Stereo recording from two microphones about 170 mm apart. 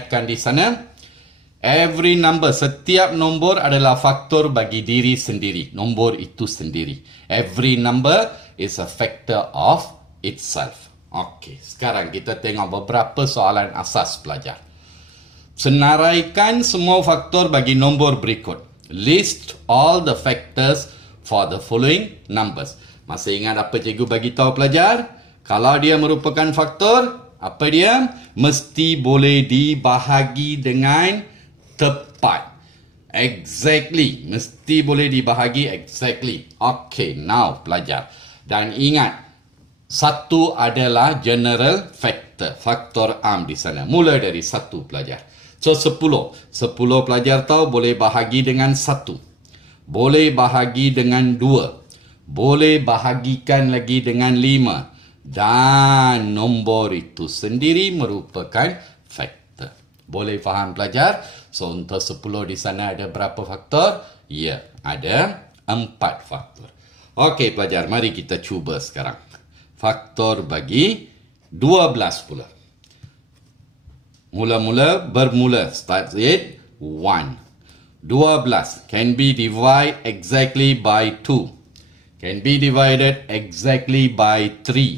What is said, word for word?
Di sana, every number, setiap nombor adalah faktor bagi diri sendiri. Nombor itu sendiri. Every number is a factor of itself. Okey, sekarang kita tengok beberapa soalan asas pelajar. Senaraikan semua faktor bagi nombor berikut. List all the factors for the following numbers. Masih ingat apa cikgu bagi tahu pelajar? Kalau dia merupakan faktor, apa dia? Mesti boleh dibahagi dengan tepat. Exactly. Mesti boleh dibahagi exactly. Okay, now pelajar. Dan ingat, satu adalah general factor. Faktor am di sana. Mula dari satu pelajar. So, sepuluh. Sepuluh pelajar tahu boleh bahagi dengan satu. Boleh bahagi dengan dua. Boleh bahagikan lagi dengan lima. Dan nombor itu sendiri merupakan faktor. Boleh faham pelajar? So, untuk sepuluh di sana ada berapa faktor? Ya, ada empat faktor. Okey pelajar, mari kita cuba sekarang. Faktor bagi dua belas pula. Mula-mula bermula. Start with one. dua belas can be divided exactly by two. Can be divided exactly by three.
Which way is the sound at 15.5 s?
35° right (ahead or behind).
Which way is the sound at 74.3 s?
40° right (ahead or behind).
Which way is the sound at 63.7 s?
30° right (ahead or behind).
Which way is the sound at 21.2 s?
35° right (ahead or behind).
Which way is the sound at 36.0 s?
25° right (ahead or behind).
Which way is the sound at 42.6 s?
40° right (ahead or behind).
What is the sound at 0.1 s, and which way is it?
A man's voice, 30° right (ahead or behind).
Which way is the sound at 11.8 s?
30° right (ahead or behind).